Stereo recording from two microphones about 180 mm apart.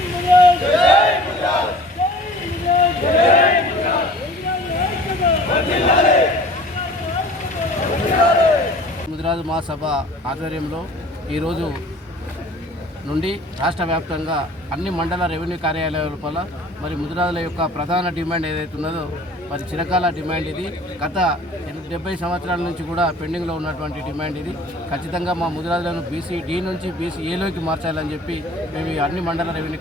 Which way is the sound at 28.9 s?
5° right (ahead or behind).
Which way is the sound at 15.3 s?
30° right (ahead or behind).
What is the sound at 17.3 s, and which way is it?
Speech, 30° right (ahead or behind).